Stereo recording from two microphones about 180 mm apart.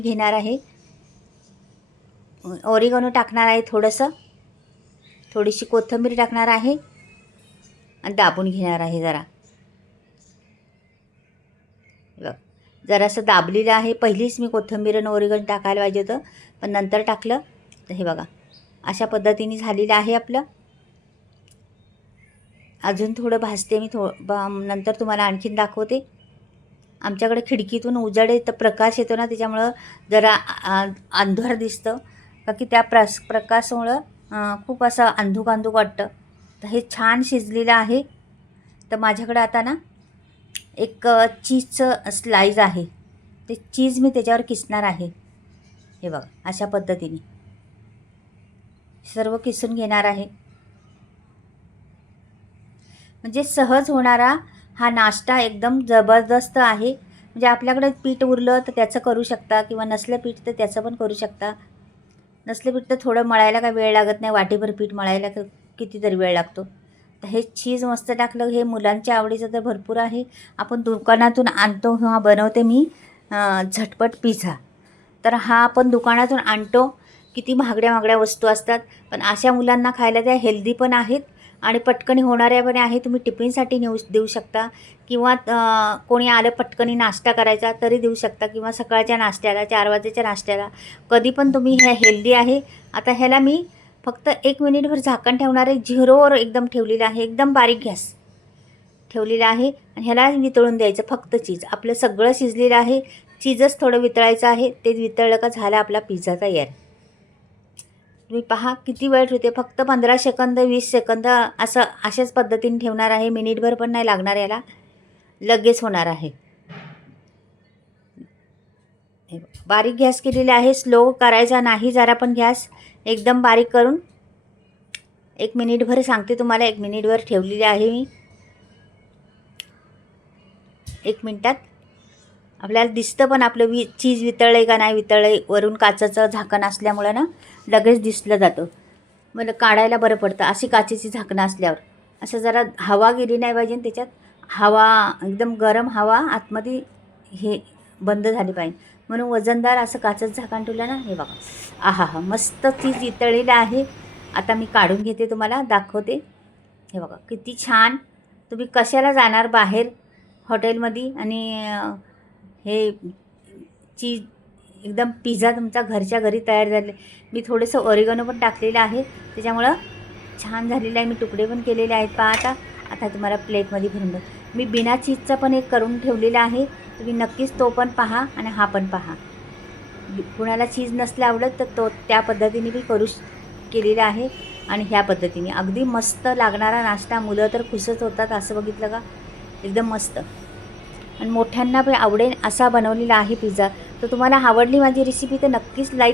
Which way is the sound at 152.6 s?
10° left (ahead or behind).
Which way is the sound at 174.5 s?
10° left (ahead or behind).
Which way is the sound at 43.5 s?
15° left (ahead or behind).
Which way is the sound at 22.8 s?
10° left (ahead or behind).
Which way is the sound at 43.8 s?
15° left (ahead or behind).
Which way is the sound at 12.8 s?
10° left (ahead or behind).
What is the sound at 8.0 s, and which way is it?
A woman's voice, 15° left (ahead or behind).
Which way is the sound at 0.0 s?
10° left (ahead or behind).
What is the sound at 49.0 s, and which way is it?
Speech, 15° left (ahead or behind).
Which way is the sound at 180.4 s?
10° left (ahead or behind).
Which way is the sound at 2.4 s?
15° left (ahead or behind).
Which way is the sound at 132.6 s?
5° left (ahead or behind).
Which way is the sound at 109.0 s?
10° left (ahead or behind).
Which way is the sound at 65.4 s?
10° left (ahead or behind).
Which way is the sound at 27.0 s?
10° left (ahead or behind).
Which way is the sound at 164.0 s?
10° left (ahead or behind).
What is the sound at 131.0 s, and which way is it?
A woman's voice, 5° left (ahead or behind).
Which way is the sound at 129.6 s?
5° left (ahead or behind).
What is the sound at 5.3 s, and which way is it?
A woman's voice, 10° left (ahead or behind).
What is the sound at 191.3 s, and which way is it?
A woman's voice, 10° left (ahead or behind).